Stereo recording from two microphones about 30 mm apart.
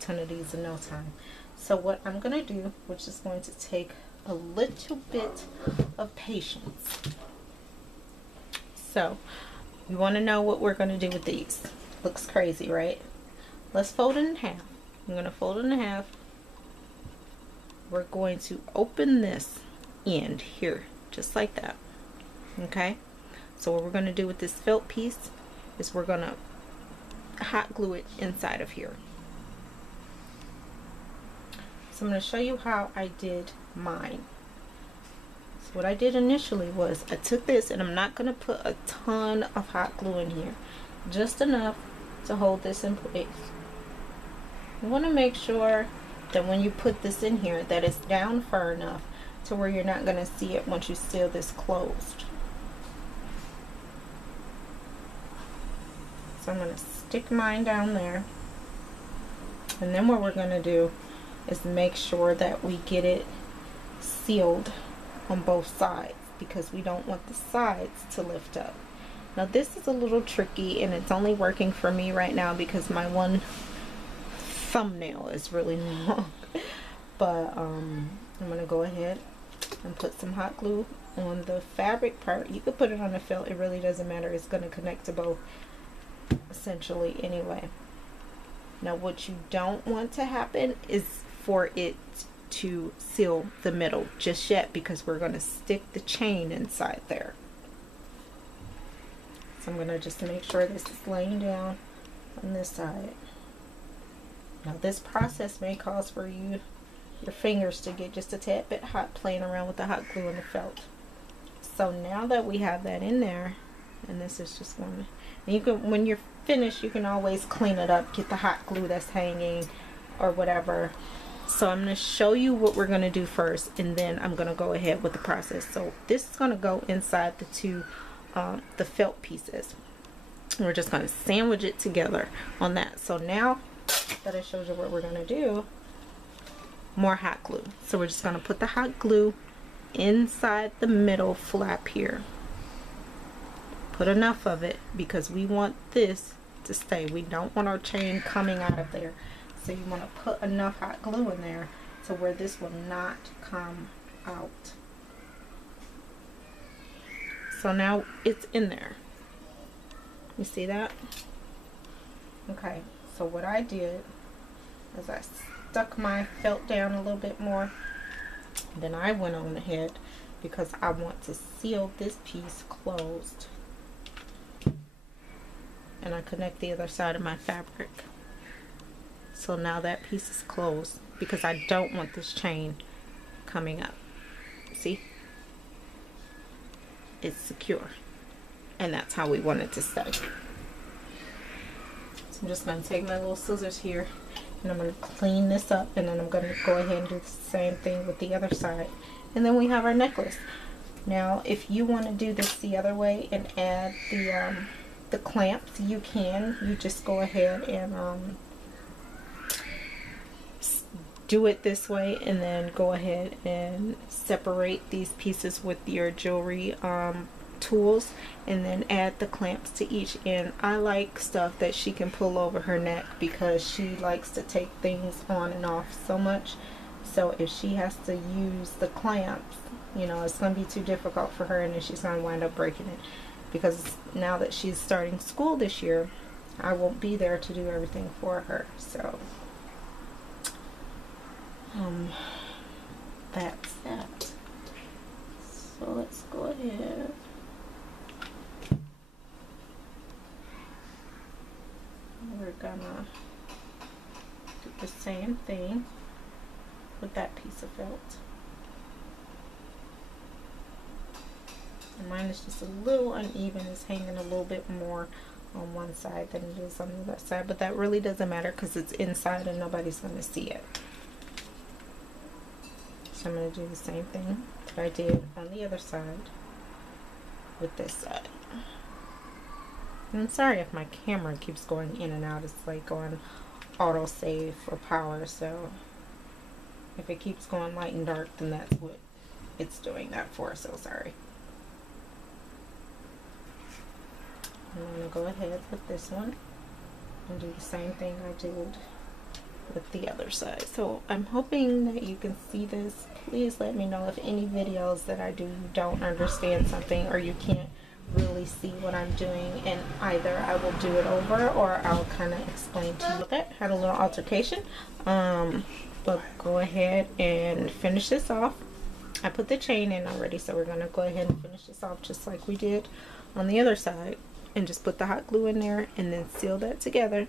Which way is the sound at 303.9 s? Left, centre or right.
Centre.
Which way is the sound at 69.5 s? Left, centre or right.
Centre.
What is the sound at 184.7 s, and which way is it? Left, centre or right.
Whispering, centre.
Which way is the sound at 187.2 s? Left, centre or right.
Centre.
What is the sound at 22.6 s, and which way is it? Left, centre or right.
Speech, centre.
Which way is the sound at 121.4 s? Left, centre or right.
Centre.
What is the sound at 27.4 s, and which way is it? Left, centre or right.
A woman's voice, centre.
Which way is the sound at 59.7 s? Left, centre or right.
Centre.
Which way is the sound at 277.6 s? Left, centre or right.
Centre.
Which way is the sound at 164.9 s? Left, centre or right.
Centre.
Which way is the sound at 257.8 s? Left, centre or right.
Centre.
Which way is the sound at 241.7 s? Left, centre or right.
Centre.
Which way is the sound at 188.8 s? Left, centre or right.
Centre.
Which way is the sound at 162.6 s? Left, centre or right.
Centre.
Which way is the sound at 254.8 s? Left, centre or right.
Centre.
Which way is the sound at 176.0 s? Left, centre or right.
Centre.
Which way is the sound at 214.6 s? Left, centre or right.
Centre.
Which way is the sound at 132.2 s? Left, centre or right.
Centre.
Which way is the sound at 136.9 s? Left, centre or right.
Centre.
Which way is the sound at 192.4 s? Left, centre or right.
Centre.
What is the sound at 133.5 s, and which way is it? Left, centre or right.
Speech, centre.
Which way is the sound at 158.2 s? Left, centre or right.
Centre.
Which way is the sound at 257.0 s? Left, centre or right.
Centre.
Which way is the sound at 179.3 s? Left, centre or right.
Centre.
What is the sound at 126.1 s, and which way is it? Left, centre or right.
Speech, centre.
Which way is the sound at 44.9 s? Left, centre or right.
Centre.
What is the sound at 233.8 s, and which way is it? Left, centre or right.
Speech, centre.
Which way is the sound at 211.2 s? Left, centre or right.
Centre.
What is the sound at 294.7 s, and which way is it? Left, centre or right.
Speech, centre.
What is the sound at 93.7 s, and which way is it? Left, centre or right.
Speech, centre.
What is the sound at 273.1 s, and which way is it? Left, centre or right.
A woman's voice, centre.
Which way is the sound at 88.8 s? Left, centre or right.
Centre.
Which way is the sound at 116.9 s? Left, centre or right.
Centre.